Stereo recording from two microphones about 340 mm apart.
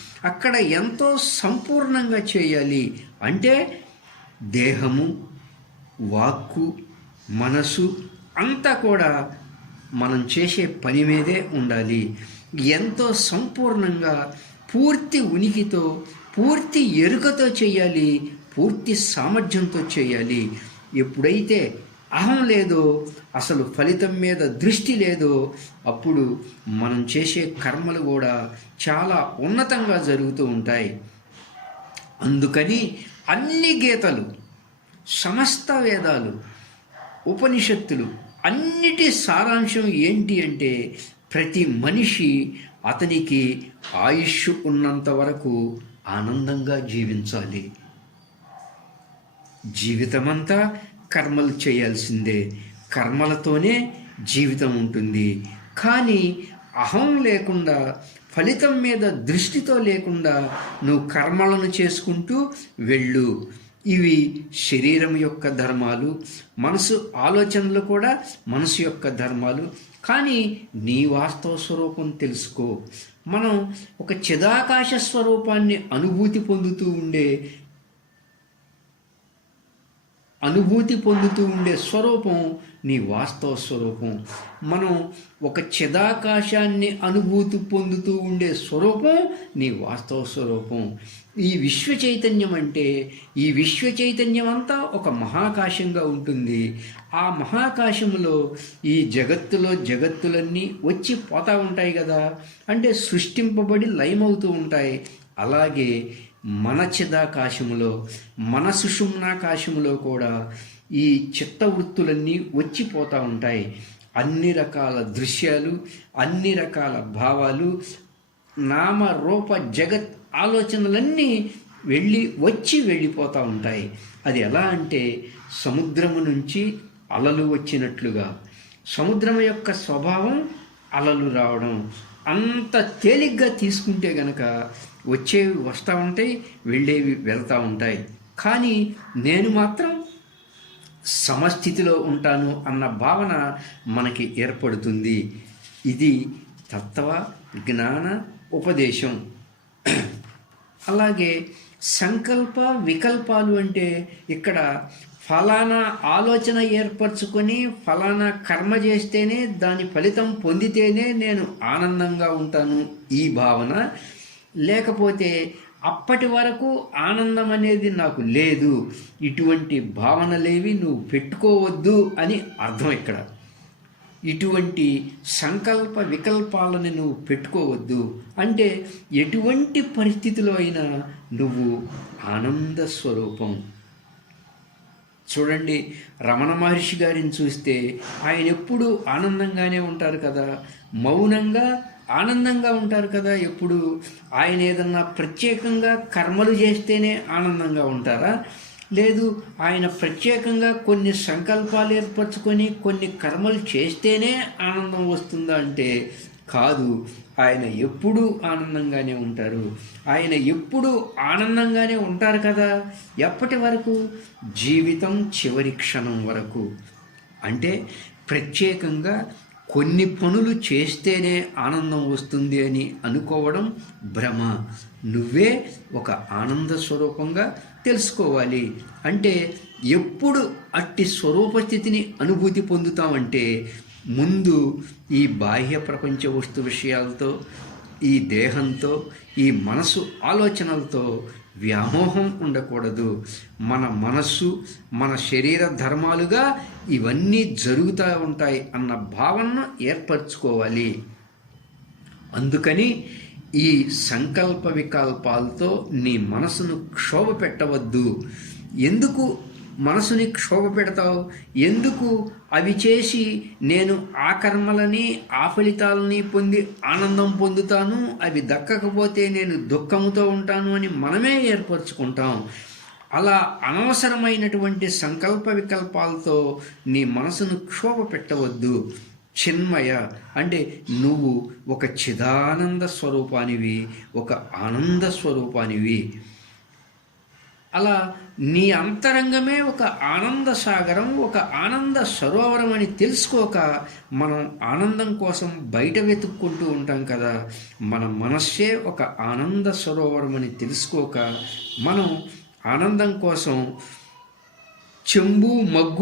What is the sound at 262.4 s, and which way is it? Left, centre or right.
Speech, left.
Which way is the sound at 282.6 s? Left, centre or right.
Left.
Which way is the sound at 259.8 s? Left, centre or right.
Left.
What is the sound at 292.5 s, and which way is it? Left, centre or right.
Speech, left.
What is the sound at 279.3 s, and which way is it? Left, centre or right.
Speech, left.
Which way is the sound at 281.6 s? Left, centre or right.
Left.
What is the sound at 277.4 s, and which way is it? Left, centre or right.
Speech, left.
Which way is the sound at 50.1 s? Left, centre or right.
Left.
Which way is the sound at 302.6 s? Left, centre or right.
Left.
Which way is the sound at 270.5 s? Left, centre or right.
Left.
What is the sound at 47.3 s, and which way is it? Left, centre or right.
A man's voice, left.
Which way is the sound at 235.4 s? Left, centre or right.
Left.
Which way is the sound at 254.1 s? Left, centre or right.
Left.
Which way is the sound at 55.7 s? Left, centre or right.
Left.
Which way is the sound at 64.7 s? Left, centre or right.
Left.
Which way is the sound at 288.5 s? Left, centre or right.
Left.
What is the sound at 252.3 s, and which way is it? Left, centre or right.
Speech, left.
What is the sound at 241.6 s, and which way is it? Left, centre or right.
Speech, left.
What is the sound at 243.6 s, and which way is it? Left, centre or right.
Speech, left.